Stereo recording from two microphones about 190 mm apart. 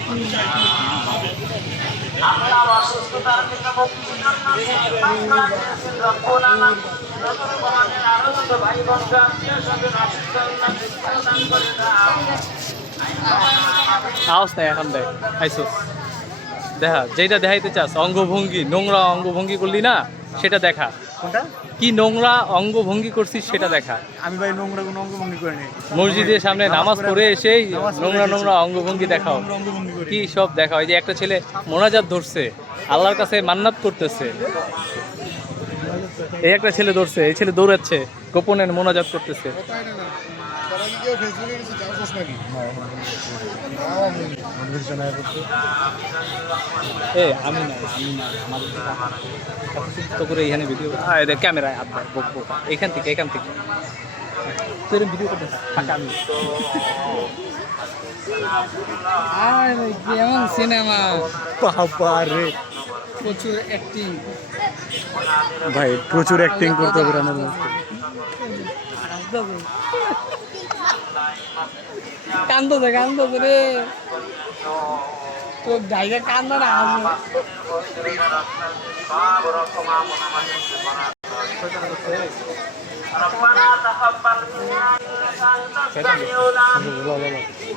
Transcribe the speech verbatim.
আপনার অসুস্থতার মুক্তির জন্য আনন্দ ভাই বন্ধু আত্মীয় স্বজন অসুস্থ করে আওয়াজটা এখন দেখ আইসো দেখা যেটা দেখাইতে চাস অঙ্গভঙ্গি নোংরা অঙ্গভঙ্গি করলি না সেটা দেখা কোনটা কি নোংরা অঙ্গভঙ্গি করছিস সেটা দেখা আমি ভাই নোংরা কোনো অঙ্গভঙ্গি করিনি মসজিদের সামনে নামাজ পড়ে এসেই নোংরা নোংরা অঙ্গভঙ্গি দেখাও কি সব দেখা হয় যে একটা ছেলে মোনাজাত ধরছে আল্লাহর কাছে মান্নাত করতেছে এই একটা ছেলে ধরছে এই ছেলে দৌড়াচ্ছে গোপনে মোনাজাত করতেছে এ আমি না আমি না আমাদের করে এখানে ভিডিও ক্যামেরায় আপনার এখান থেকে এখান থেকে তুই ভিডিও করতে ফাঁকা আমি আর কেমন সিনেমা বাবা রে প্রচুর অ্যাক্টিং ভাই প্রচুর অ্যাক্টিং করতে হবে রানার কান্দো দে কান্দো রে তো জায়গা কান্দো না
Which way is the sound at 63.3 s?
60° left (ahead or behind).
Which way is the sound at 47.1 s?
25° right (ahead or behind).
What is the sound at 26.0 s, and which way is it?
A man's voice, 5° right (ahead or behind).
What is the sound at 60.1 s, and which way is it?
A man's voice, 60° left (ahead or behind).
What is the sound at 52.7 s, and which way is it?
Speech, centre (ahead or behind).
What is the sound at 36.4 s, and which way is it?
Speech, 15° right (ahead or behind).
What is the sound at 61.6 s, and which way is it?
A man's voice, 20° left (ahead or behind).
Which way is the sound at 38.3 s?
20° left (ahead or behind).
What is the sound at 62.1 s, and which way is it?
Speech, 10° left (ahead or behind).